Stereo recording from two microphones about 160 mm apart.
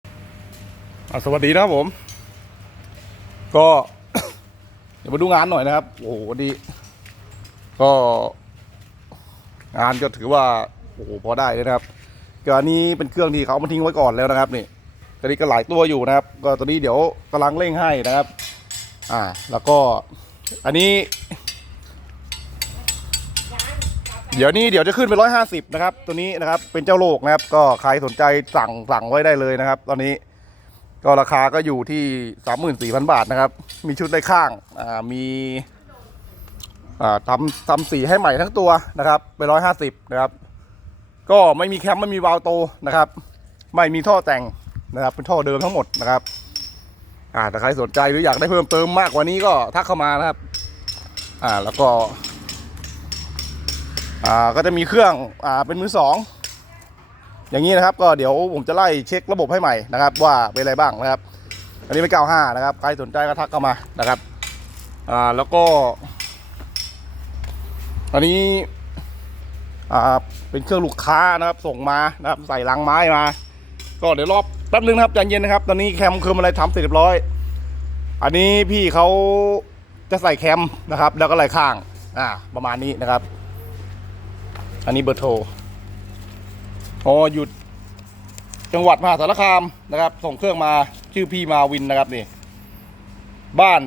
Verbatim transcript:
สวัสดีนะครับผมก็ เดี๋ยวมาดูงานหน่อยนะครับโอ้โหวันนี้ก็งานก็ถือว่าโอ้โหพอได้เลยนะครับก็อันนี้เป็นเครื่องที่เขามาทิ้งไว้ก่อนแล้วนะครับนี่ตอนนี้ก็หลายตัวอยู่นะครับก็ตอนนี้เดี๋ยวกำลังเร่งให้นะครับอ่าแล้วก็อันนี้เดี๋ยวนี้เดี๋ยวจะขึ้นไปร้อยห้าสิบนะครับตัวนี้นะครับเป็นเจ้าโลกนะครับก็ใครสนใจสั่งสั่งไว้ได้เลยนะครับตอนนี้ก็ราคาก็อยู่ที่ สามหมื่นสี่พัน บาทนะครับมีชุดได้ข้างอ่ามีอ่าทำทำสีให้ใหม่ทั้งตัวนะครับไปร้อยห้าสิบนะครับก็ไม่มีแคมไม่มีวาล์วโตนะครับไม่มีท่อแต่งนะครับเป็นท่อเดิมทั้งหมดนะครับอ่าถ้าใครสนใจหรืออยากได้เพิ่มเติมมากกว่านี้ก็ทักเข้ามานะครับอ่าแล้วก็อ่าก็จะมีเครื่องอ่าเป็นมือสองอย่างนี้นะครับก็เดี๋ยวผมจะไล่เช็คระบบให้ใหม่นะครับว่าเป็นอะไรบ้างนะครับอันนี้เป็นเก้าสิบห้านะครับใครสนใจก็ทักเข้ามานะครับอ่าแล้วก็อันนี้อ่าเป็นเครื่องลูกค้านะครับส่งมานะครับใส่ลังไม้มาก็เดี๋ยวรอแป๊บนึงนะครับใจเย็นนะครับตอนนี้แคมคืออะไรทำเสร็จเรียบร้อยอันนี้พี่เขาจะใส่แคมนะครับแล้วก็ไหล่ข้างอ่าประมาณนี้นะครับอันนี้เบอร์โทรอ๋อหยุดจังหวัดมหาสารคามนะครับส่งเครื่องมาชื่อพี่มาวินนะครับนี่บ้าน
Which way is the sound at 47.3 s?
15° left (ahead or behind).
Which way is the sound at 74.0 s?
Centre (ahead or behind).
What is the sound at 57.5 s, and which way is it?
Speech, 25° left (ahead or behind).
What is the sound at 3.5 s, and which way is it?
Throat clearing, 15° left (ahead or behind).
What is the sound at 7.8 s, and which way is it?
Speech, 25° left (ahead or behind).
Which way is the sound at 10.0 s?
15° left (ahead or behind).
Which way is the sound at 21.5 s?
80° left.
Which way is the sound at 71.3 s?
10° left (ahead or behind).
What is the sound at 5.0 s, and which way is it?
Speech, 30° left (ahead or behind).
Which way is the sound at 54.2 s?
10° left (ahead or behind).